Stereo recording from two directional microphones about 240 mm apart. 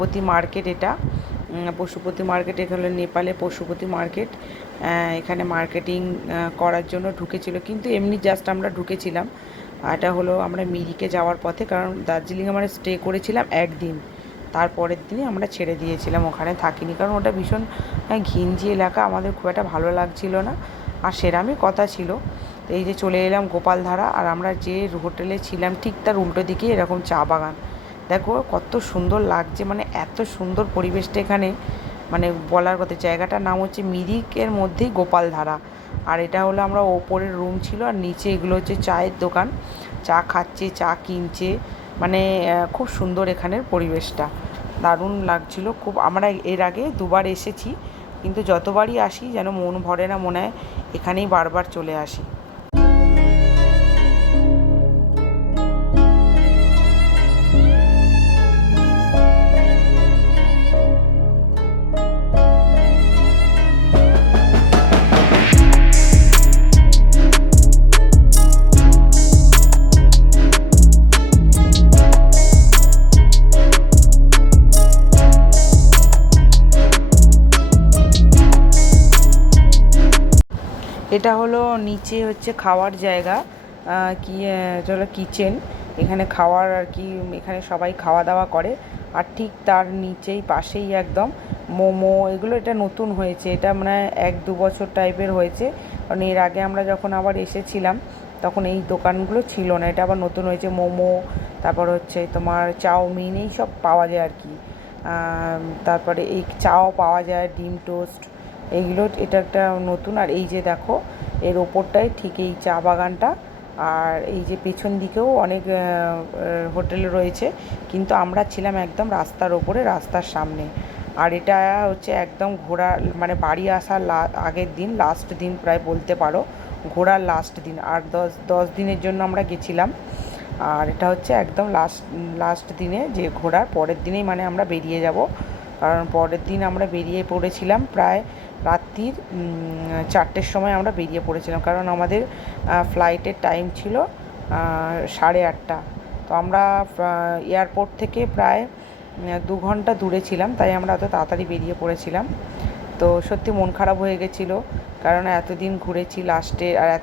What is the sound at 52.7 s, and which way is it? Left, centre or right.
Music, centre.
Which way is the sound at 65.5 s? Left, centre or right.
Centre.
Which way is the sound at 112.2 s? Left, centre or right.
Centre.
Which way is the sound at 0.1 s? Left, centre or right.
Centre.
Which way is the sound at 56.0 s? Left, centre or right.
Centre.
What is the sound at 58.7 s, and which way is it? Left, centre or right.
Music, centre.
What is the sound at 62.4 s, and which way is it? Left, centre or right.
Music, centre.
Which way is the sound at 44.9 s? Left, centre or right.
Centre.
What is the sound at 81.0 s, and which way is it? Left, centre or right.
Speech, centre.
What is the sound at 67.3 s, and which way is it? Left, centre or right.
Music, centre.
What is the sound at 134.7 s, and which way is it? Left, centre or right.
Speech, centre.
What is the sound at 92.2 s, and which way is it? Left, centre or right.
A woman's voice, centre.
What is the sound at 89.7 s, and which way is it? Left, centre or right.
A woman's voice, centre.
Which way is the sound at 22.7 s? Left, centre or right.
Centre.